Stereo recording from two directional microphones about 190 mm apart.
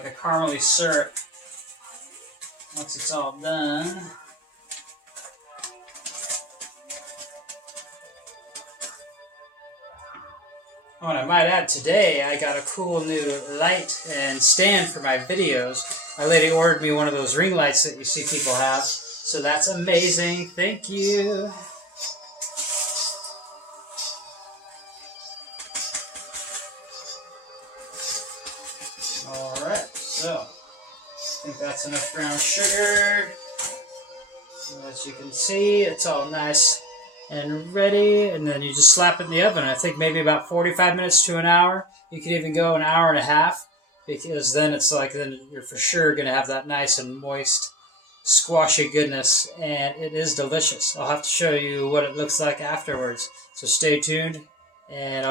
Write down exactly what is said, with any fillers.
The caramely syrup, once it's all done, oh, and I might add, today I got a cool new light and stand for my videos. My lady ordered me one of those ring lights that you see people have, so that's amazing. Thank you. Alright, so I think that's enough brown sugar. As you can see, it's all nice and ready, and then you just slap it in the oven. I think maybe about forty-five minutes to an hour. You could even go an hour and a half, because then it's like, then you're for sure going to have that nice and moist, squashy goodness, and it is delicious. I'll have to show you what it looks like afterwards. So stay tuned, and I'll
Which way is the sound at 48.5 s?
15° left (ahead or behind).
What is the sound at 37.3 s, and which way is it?
Speech, 15° left (ahead or behind).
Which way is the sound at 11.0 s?
10° left (ahead or behind).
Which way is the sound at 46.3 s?
15° left (ahead or behind).